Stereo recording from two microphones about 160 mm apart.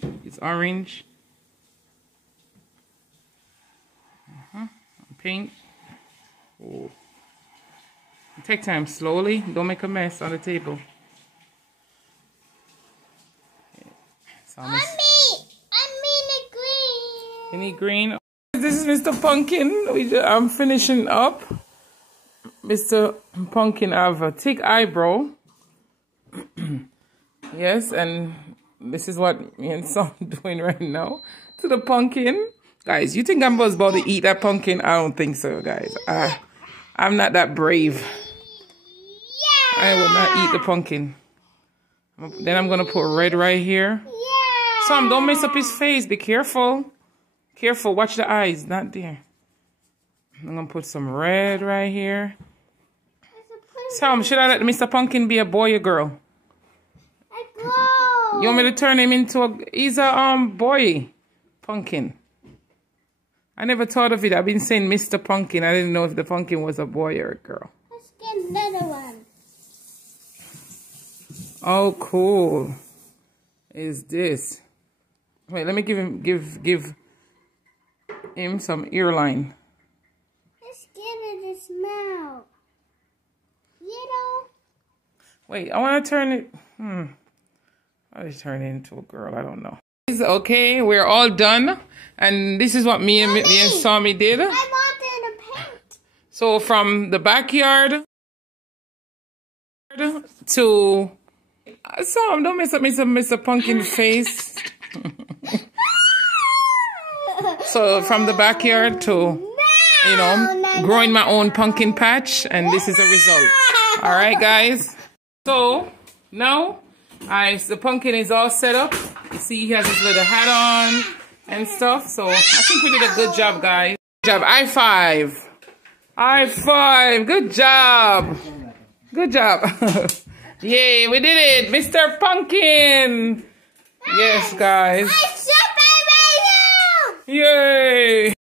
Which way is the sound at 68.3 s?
60° left (ahead or behind).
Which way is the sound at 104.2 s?
5° left (ahead or behind).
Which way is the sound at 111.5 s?
Centre (ahead or behind).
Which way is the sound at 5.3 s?
5° right (ahead or behind).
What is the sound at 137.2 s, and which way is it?
Speech, 15° right (ahead or behind).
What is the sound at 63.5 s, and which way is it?
A woman's voice, 10° left (ahead or behind).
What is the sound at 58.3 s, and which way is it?
A woman's voice, 15° left (ahead or behind).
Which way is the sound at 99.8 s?
10° right (ahead or behind).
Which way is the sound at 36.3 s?
15° left (ahead or behind).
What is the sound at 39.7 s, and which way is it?
Speech, 25° left (ahead or behind).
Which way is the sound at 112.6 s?
15° left (ahead or behind).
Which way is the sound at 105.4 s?
25° left (ahead or behind).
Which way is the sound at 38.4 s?
65° left (ahead or behind).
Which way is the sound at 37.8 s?
10° left (ahead or behind).